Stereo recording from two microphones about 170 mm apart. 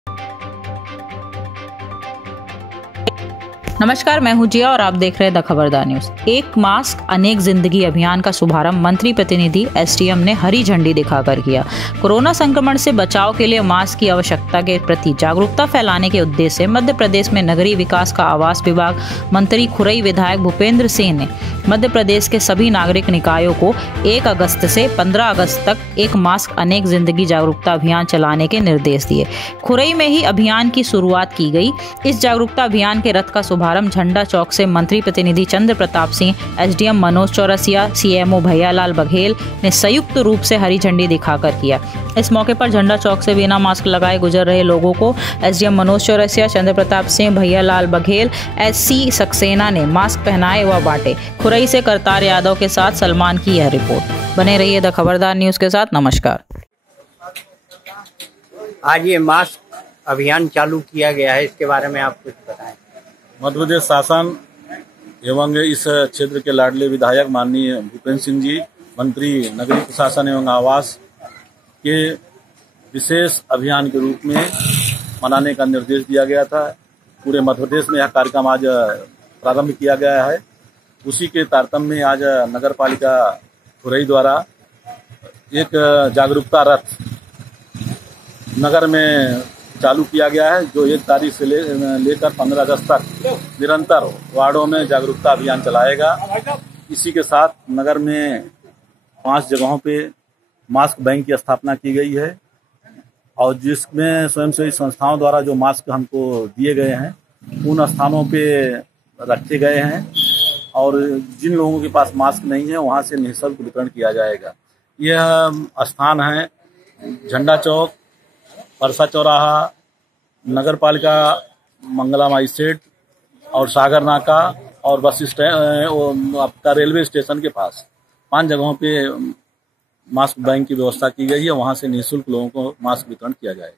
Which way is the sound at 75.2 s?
10° left (ahead or behind).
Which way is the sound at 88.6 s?
5° left (ahead or behind).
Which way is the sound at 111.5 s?
10° right (ahead or behind).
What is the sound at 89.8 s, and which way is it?
Speech, 5° left (ahead or behind).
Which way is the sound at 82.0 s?
Centre (ahead or behind).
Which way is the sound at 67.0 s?
5° left (ahead or behind).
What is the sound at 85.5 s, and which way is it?
Speech, 5° left (ahead or behind).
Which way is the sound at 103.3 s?
Centre (ahead or behind).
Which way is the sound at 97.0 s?
10° left (ahead or behind).